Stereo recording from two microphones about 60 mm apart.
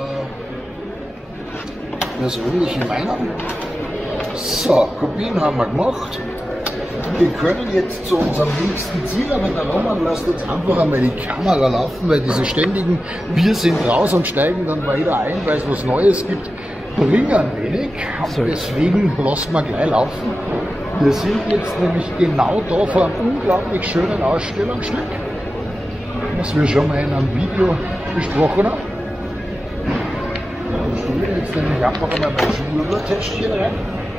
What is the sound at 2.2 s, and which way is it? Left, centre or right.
A man's voice, centre.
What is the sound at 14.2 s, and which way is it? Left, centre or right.
Speech, right.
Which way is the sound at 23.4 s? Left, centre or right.
Right.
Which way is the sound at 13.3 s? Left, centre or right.
Centre.